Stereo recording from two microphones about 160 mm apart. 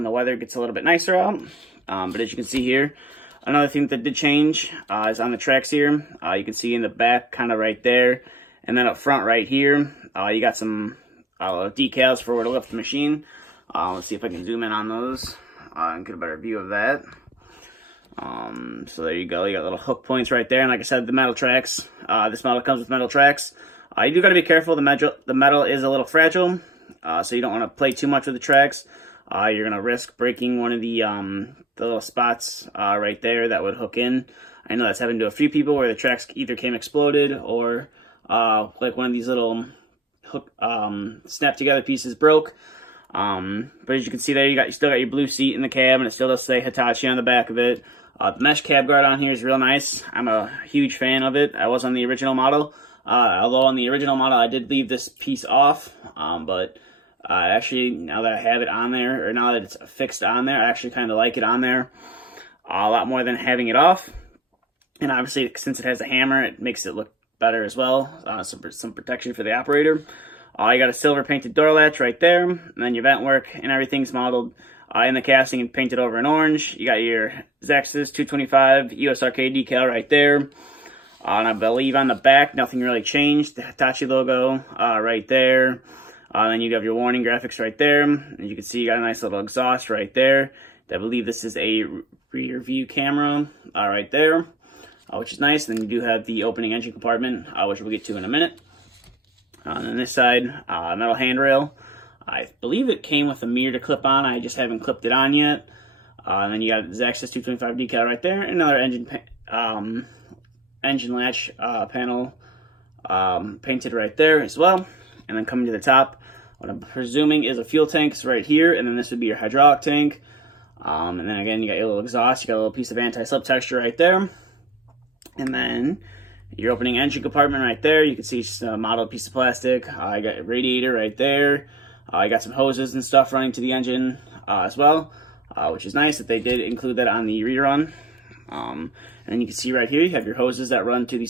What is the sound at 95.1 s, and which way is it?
Speech, 25° right (ahead or behind).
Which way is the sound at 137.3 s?
15° right (ahead or behind).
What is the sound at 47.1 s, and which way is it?
Speech, 15° right (ahead or behind).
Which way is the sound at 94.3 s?
30° right (ahead or behind).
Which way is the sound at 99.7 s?
15° right (ahead or behind).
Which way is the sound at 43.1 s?
15° right (ahead or behind).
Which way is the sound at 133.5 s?
30° right (ahead or behind).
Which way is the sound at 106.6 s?
30° right (ahead or behind).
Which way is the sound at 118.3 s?
25° right (ahead or behind).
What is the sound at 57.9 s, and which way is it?
Speech, 25° right (ahead or behind).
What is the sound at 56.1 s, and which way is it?
Speech, 30° right (ahead or behind).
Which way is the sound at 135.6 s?
25° right (ahead or behind).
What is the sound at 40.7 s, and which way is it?
Speech, 30° right (ahead or behind).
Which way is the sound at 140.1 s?
35° right (ahead or behind).